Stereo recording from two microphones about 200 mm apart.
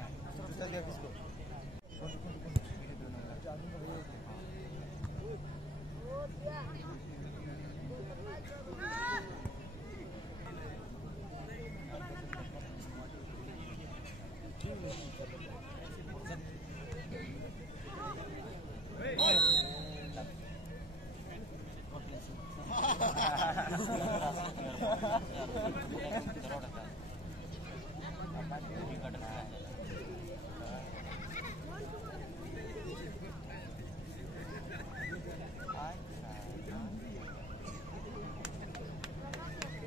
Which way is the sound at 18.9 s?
60° left (ahead or behind).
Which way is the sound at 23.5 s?
10° left (ahead or behind).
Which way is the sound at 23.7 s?
25° left (ahead or behind).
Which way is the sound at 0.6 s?
20° left (ahead or behind).